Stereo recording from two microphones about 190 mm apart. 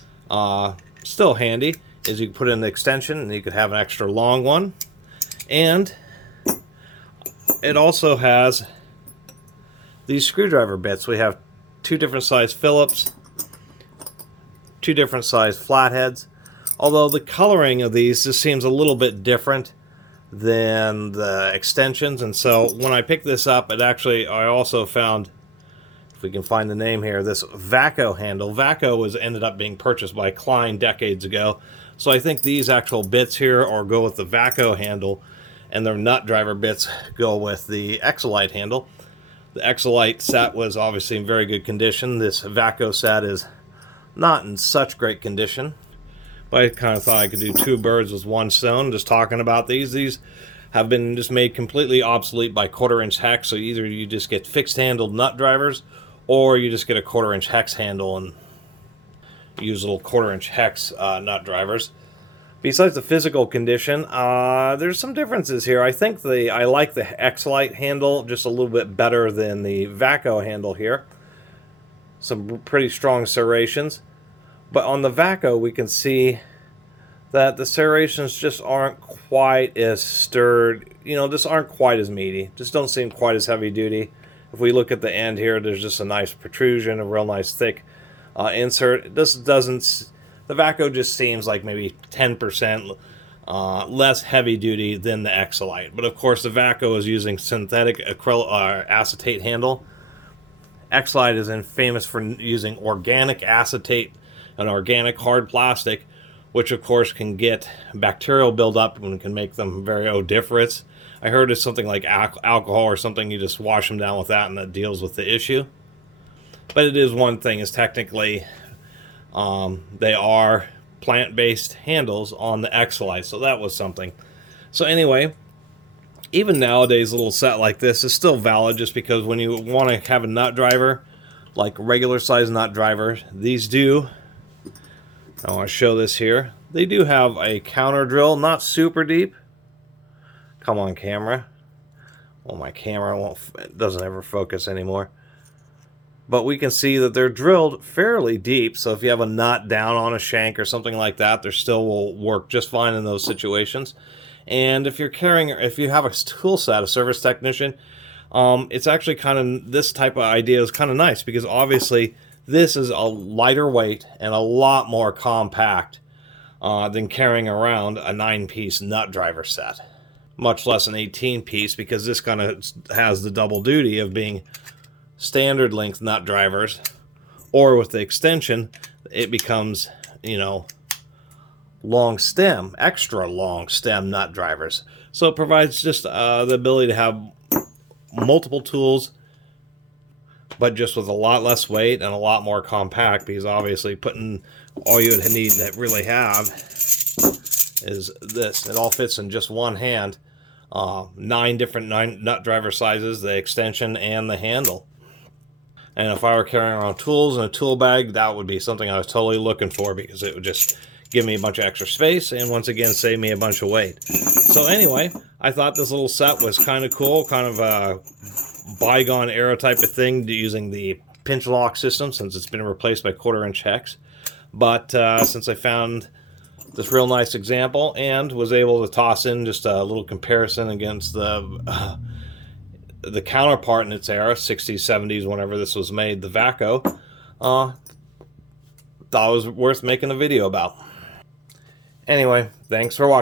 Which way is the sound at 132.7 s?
20° right (ahead or behind).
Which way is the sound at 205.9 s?
35° right (ahead or behind).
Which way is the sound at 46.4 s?
50° right (ahead or behind).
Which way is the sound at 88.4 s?
10° right (ahead or behind).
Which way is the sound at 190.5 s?
45° right (ahead or behind).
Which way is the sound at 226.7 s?
25° right (ahead or behind).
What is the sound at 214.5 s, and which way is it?
Speech, 40° right (ahead or behind).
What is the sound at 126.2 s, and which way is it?
Speech, 35° right (ahead or behind).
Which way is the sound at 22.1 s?
40° right (ahead or behind).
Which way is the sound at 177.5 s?
45° right (ahead or behind).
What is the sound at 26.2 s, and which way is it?
Speech, 25° right (ahead or behind).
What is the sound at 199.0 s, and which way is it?
Speech, 25° right (ahead or behind).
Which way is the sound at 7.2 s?
45° right (ahead or behind).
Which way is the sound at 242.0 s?
20° right (ahead or behind).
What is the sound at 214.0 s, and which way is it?
Speech, 5° right (ahead or behind).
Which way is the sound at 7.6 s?
50° right (ahead or behind).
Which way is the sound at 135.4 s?
40° right (ahead or behind).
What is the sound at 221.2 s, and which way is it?
Speech, 20° right (ahead or behind).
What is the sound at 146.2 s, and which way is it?
Speech, 10° right (ahead or behind).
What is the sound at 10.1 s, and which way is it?
Speech, 30° right (ahead or behind).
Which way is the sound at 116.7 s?
40° right (ahead or behind).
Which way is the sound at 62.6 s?
15° right (ahead or behind).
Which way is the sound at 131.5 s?
25° right (ahead or behind).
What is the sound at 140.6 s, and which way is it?
Speech, 5° right (ahead or behind).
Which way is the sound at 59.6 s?
35° right (ahead or behind).